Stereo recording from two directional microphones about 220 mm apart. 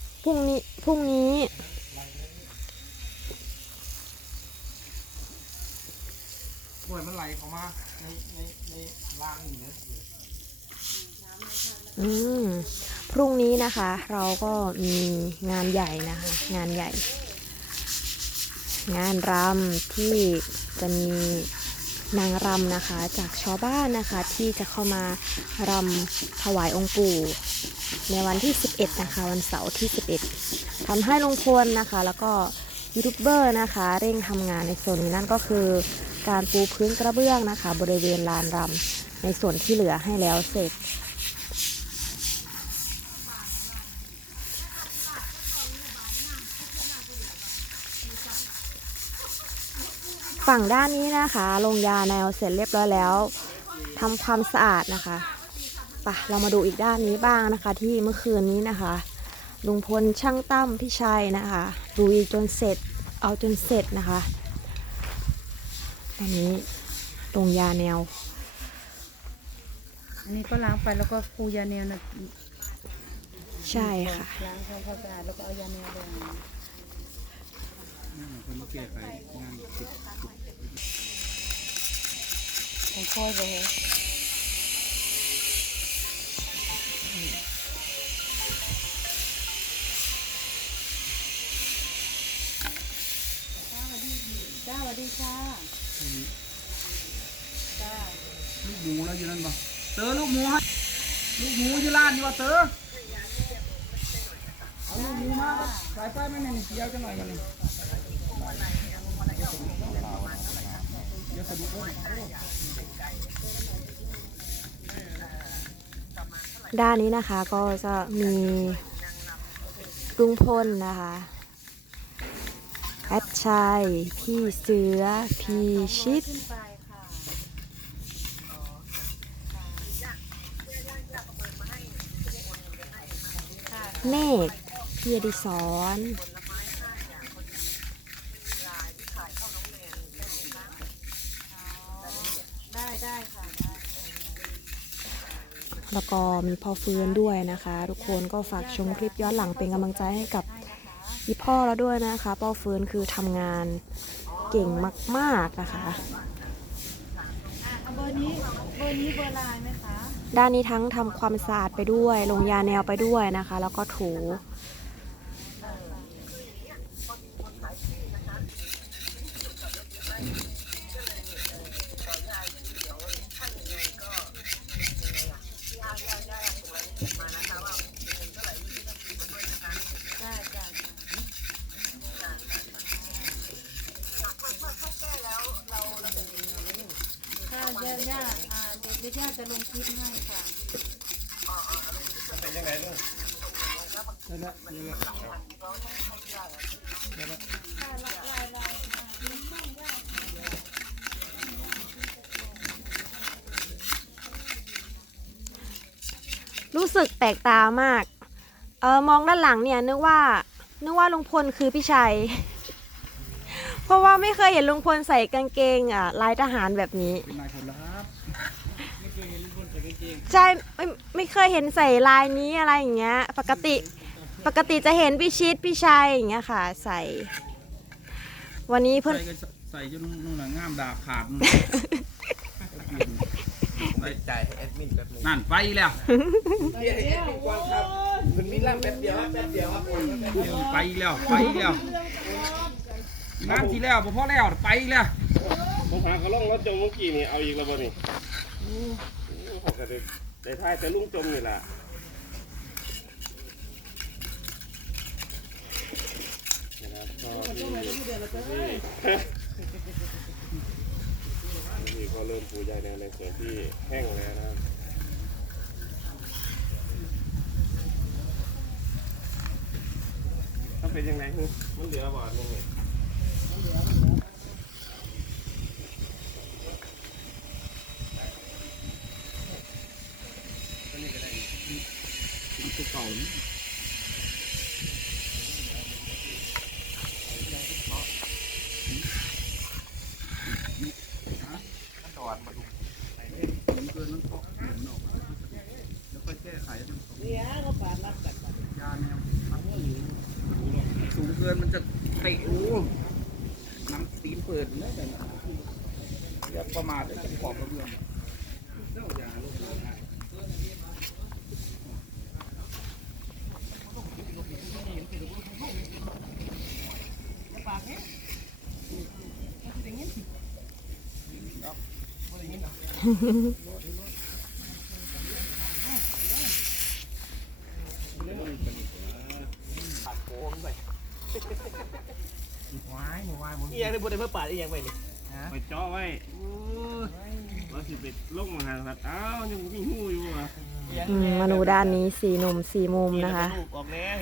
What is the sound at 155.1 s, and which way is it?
Speech, 5° left (ahead or behind).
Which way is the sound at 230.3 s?
Centre (ahead or behind).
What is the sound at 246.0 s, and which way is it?
Speech, 40° left (ahead or behind).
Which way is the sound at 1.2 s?
20° right (ahead or behind).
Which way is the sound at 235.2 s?
Centre (ahead or behind).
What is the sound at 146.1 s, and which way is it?
Speech, 25° left (ahead or behind).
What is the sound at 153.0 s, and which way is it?
Speech, 10° right (ahead or behind).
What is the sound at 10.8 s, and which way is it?
Stir, 30° right (ahead or behind).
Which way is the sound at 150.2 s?
15° left (ahead or behind).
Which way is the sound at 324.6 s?
10° right (ahead or behind).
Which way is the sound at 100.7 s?
50° right (ahead or behind).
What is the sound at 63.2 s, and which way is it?
Speech, 25° right (ahead or behind).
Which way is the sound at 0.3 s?
15° left (ahead or behind).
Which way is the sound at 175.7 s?
Centre (ahead or behind).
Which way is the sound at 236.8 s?
45° left (ahead or behind).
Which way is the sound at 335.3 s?
Centre (ahead or behind).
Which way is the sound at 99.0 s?
50° right (ahead or behind).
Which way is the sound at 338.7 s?
Centre (ahead or behind).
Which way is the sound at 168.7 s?
Centre (ahead or behind).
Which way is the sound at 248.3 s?
Centre (ahead or behind).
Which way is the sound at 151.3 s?
10° left (ahead or behind).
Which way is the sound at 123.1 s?
15° right (ahead or behind).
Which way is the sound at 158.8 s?
40° right (ahead or behind).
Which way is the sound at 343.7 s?
5° left (ahead or behind).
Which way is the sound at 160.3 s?
15° right (ahead or behind).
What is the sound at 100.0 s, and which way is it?
Speech, centre (ahead or behind).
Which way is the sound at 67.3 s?
30° right (ahead or behind).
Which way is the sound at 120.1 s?
20° right (ahead or behind).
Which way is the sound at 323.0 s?
15° left (ahead or behind).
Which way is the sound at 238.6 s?
45° left (ahead or behind).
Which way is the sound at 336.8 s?
10° right (ahead or behind).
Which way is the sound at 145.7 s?
20° left (ahead or behind).